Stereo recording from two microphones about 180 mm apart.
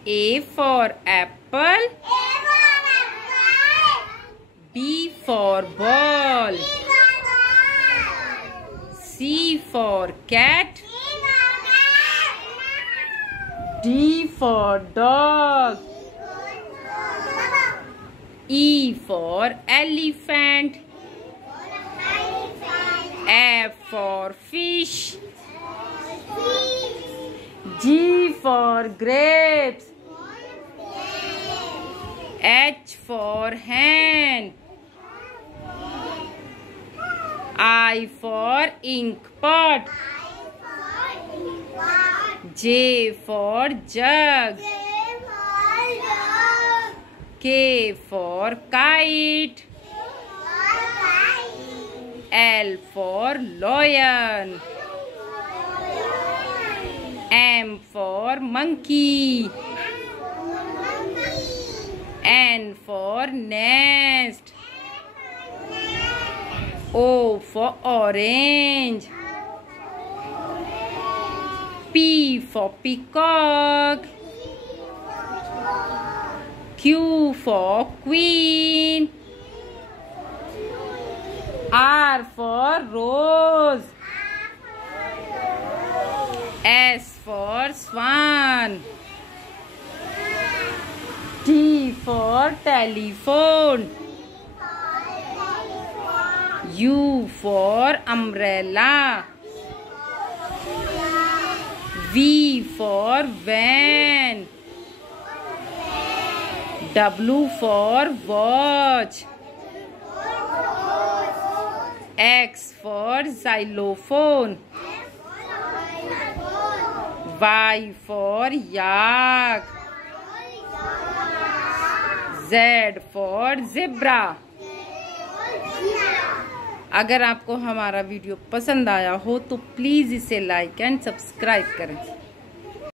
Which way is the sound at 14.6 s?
5° left (ahead or behind).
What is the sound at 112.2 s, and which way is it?
A woman's voice, 5° right (ahead or behind).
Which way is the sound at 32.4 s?
5° right (ahead or behind).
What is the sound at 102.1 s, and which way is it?
A woman's voice, 5° right (ahead or behind).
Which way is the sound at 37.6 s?
Centre (ahead or behind).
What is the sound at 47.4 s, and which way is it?
A woman's voice, 5° right (ahead or behind).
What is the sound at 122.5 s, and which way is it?
A woman's voice, 5° right (ahead or behind).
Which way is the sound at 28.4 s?
15° left (ahead or behind).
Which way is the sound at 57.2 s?
5° right (ahead or behind).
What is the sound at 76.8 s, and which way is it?
Speech, 5° right (ahead or behind).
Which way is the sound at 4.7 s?
5° right (ahead or behind).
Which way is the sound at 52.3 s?
5° right (ahead or behind).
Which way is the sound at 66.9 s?
5° right (ahead or behind).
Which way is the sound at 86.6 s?
Centre (ahead or behind).